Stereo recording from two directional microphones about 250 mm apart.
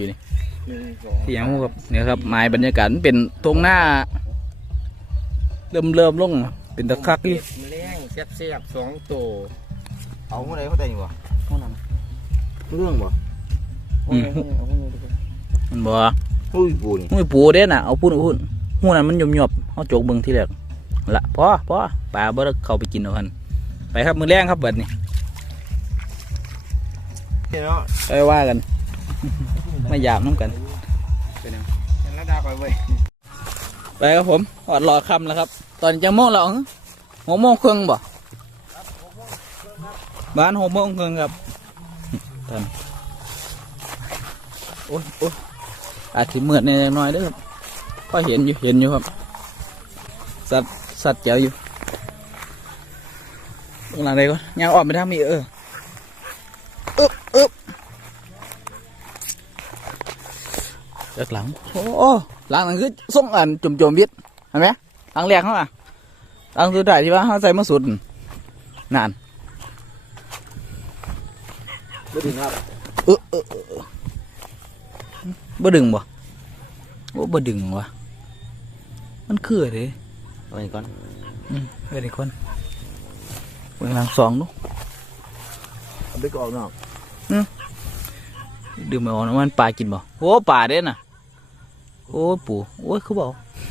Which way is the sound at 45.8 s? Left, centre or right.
Centre.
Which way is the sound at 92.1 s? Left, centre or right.
Centre.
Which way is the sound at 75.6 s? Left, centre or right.
Centre.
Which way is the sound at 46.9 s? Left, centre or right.
Centre.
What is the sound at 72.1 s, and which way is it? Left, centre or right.
Speech, centre.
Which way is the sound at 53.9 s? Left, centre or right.
Centre.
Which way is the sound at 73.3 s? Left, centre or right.
Right.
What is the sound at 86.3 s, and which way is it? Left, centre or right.
Speech, centre.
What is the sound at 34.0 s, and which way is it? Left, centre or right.
Speech, right.